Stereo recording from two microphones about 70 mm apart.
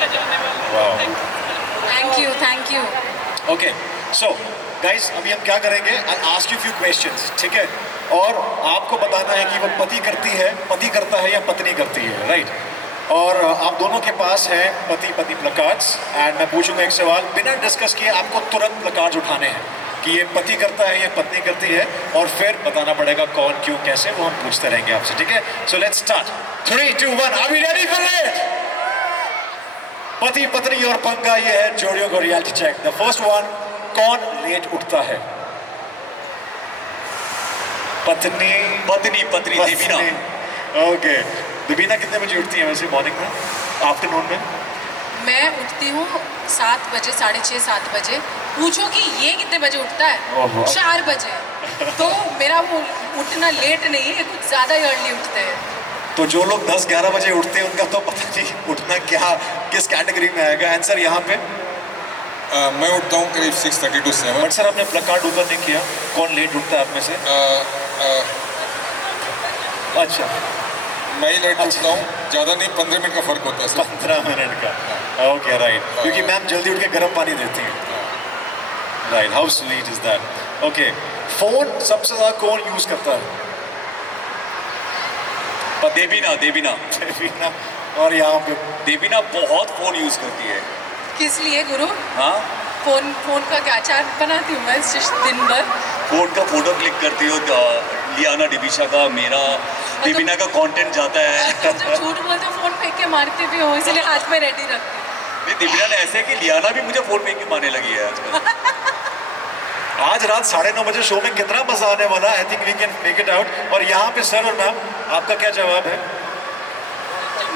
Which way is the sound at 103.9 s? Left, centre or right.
Centre.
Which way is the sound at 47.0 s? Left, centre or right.
Centre.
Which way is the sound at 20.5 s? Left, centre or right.
Centre.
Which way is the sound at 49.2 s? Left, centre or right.
Centre.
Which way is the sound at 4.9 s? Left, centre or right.
Centre.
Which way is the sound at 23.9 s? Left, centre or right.
Centre.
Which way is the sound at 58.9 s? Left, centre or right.
Centre.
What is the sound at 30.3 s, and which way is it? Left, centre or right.
A man's voice, centre.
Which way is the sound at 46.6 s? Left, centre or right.
Centre.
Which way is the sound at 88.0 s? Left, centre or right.
Centre.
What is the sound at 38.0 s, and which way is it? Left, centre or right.
A man's voice, centre.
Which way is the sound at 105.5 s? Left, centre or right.
Centre.